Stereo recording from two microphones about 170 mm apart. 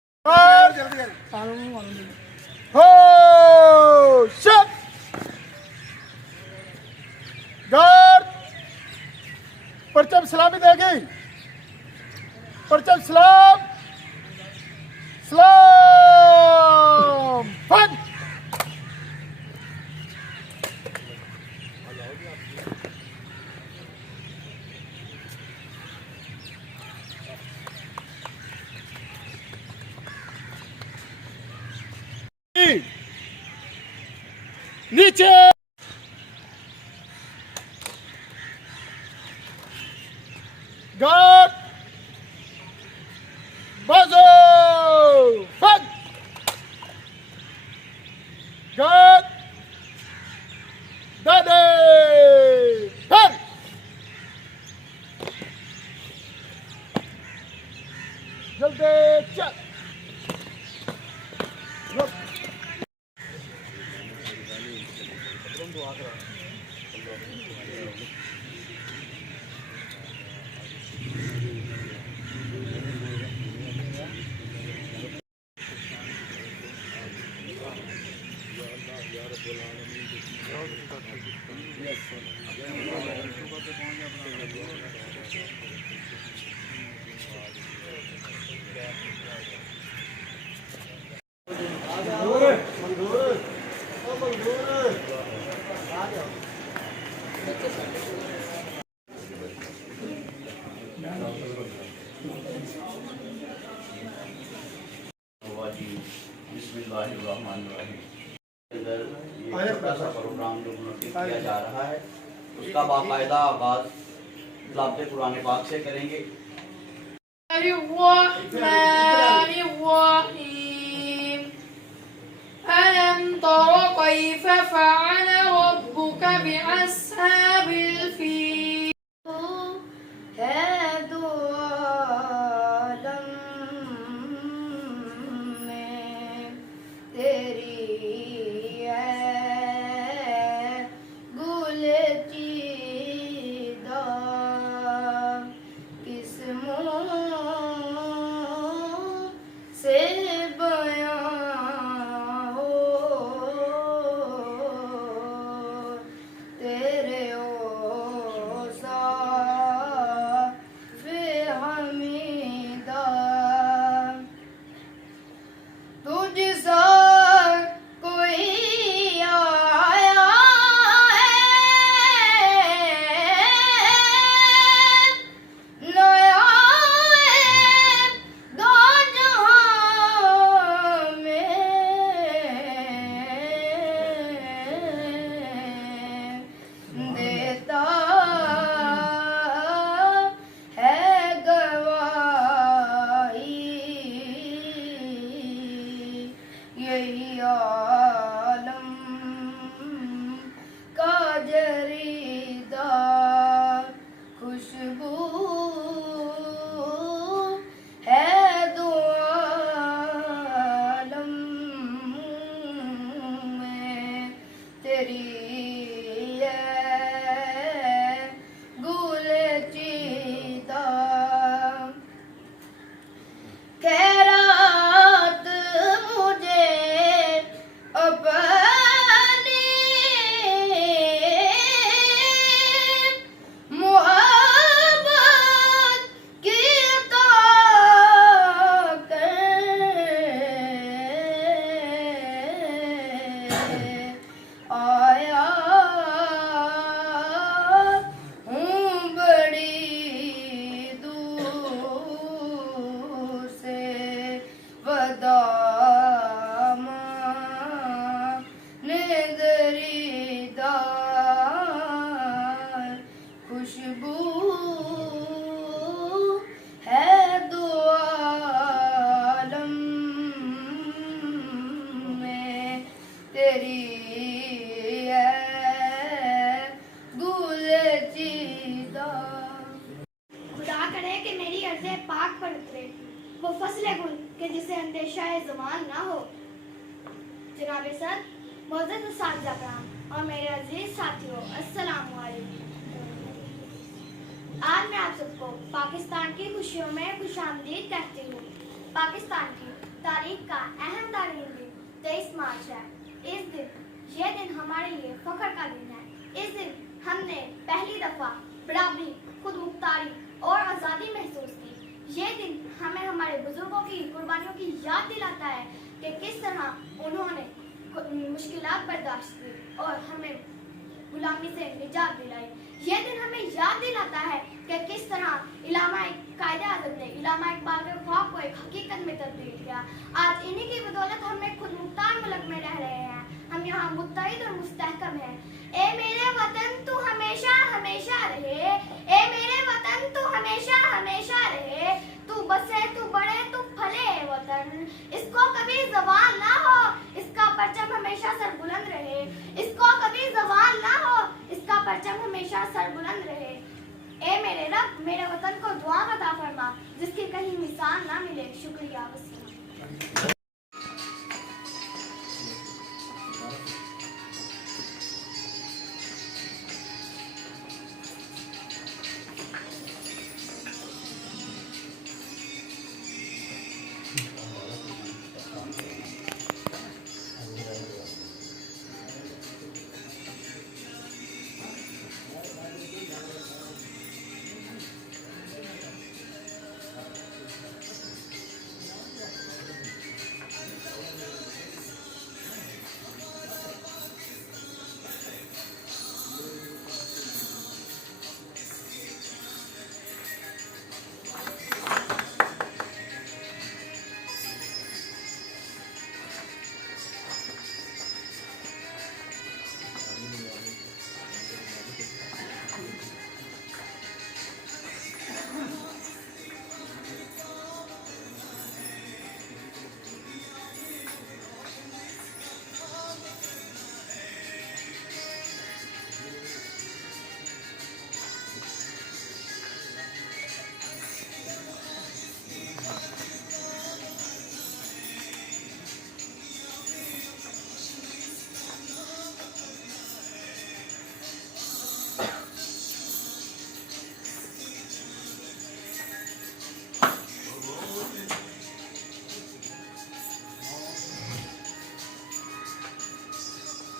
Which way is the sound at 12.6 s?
20° left (ahead or behind).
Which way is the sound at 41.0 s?
5° right (ahead or behind).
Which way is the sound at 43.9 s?
5° right (ahead or behind).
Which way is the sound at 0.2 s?
15° left (ahead or behind).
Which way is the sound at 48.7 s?
5° right (ahead or behind).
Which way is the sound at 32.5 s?
55° left (ahead or behind).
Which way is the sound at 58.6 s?
5° right (ahead or behind).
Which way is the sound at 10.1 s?
20° left (ahead or behind).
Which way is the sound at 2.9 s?
10° left (ahead or behind).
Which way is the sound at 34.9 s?
55° left (ahead or behind).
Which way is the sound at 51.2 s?
5° right (ahead or behind).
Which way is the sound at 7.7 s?
15° left (ahead or behind).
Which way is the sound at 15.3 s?
25° left (ahead or behind).